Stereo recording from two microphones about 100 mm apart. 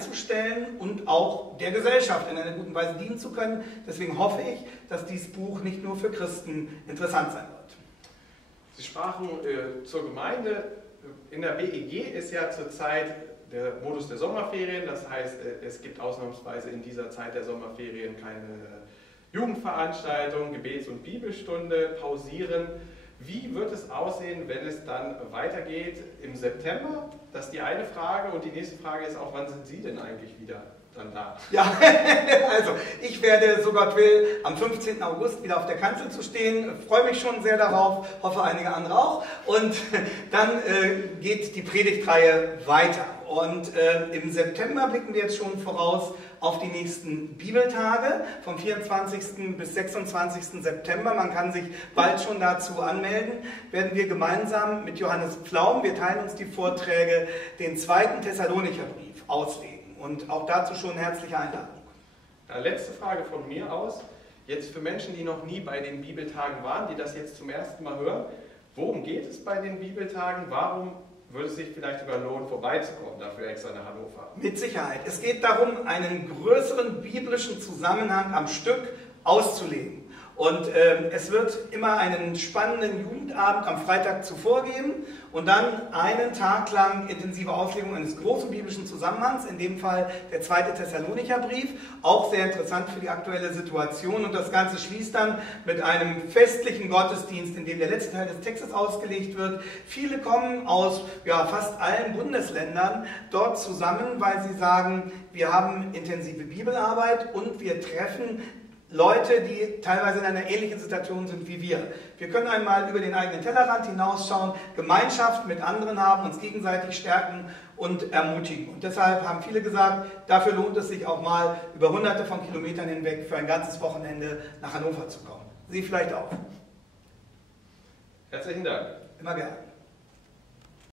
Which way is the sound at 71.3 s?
5° left (ahead or behind).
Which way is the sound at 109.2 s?
10° right (ahead or behind).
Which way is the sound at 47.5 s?
10° right (ahead or behind).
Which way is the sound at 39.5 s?
10° right (ahead or behind).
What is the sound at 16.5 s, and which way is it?
A man's voice, 5° left (ahead or behind).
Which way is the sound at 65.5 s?
5° left (ahead or behind).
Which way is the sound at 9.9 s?
5° left (ahead or behind).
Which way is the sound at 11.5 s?
5° left (ahead or behind).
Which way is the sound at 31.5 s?
10° right (ahead or behind).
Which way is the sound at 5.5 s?
10° right (ahead or behind).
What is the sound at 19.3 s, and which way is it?
A man's voice, 5° left (ahead or behind).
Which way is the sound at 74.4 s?
10° right (ahead or behind).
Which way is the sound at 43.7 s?
10° right (ahead or behind).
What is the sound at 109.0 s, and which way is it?
A man's voice, 10° right (ahead or behind).